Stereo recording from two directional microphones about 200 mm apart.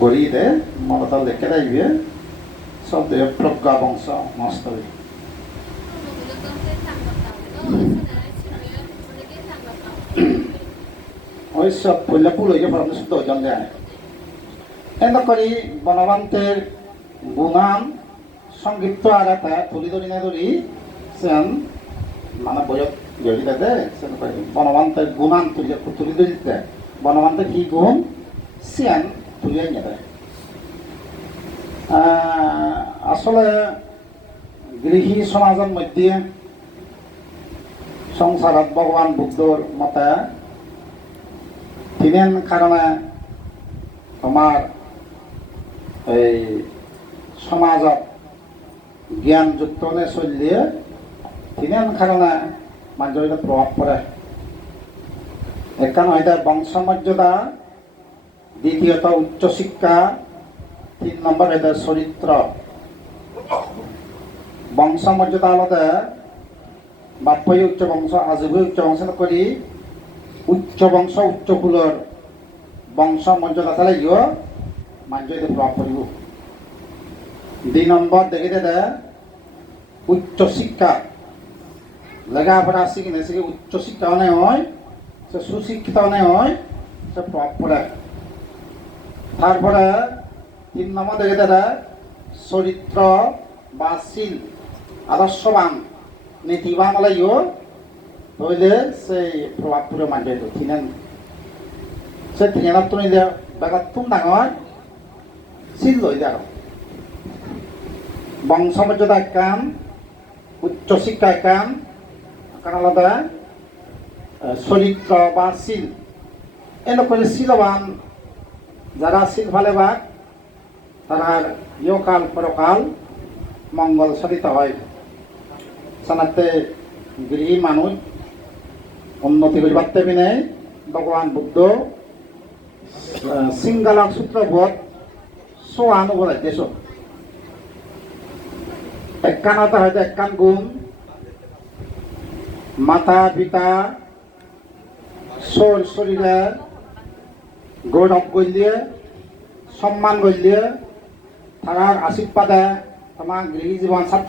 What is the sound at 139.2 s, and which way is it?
Speech, 5° left (ahead or behind).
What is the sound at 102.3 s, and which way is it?
A man's voice, 25° left (ahead or behind).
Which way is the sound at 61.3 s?
20° left (ahead or behind).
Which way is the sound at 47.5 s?
25° left (ahead or behind).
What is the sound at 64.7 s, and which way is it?
Speech, 20° left (ahead or behind).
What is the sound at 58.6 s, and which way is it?
Speech, 25° left (ahead or behind).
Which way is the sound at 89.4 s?
20° left (ahead or behind).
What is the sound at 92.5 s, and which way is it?
A man's voice, 20° left (ahead or behind).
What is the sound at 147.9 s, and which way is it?
Speech, 10° left (ahead or behind).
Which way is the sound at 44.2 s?
20° left (ahead or behind).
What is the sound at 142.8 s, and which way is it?
Speech, 10° left (ahead or behind).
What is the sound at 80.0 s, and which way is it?
A man's voice, 20° left (ahead or behind).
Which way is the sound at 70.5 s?
20° left (ahead or behind).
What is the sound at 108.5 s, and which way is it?
Speech, 15° left (ahead or behind).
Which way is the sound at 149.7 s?
10° left (ahead or behind).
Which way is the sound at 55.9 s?
20° left (ahead or behind).